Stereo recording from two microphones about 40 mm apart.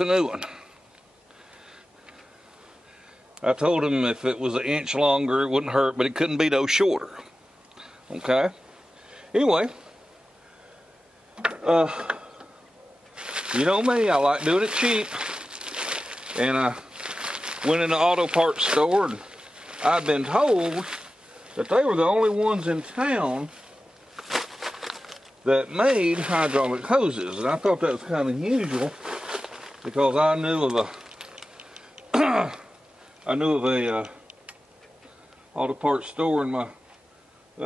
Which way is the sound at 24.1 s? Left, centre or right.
Centre.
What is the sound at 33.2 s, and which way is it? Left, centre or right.
Speech, right.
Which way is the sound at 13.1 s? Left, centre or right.
Right.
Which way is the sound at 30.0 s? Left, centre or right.
Right.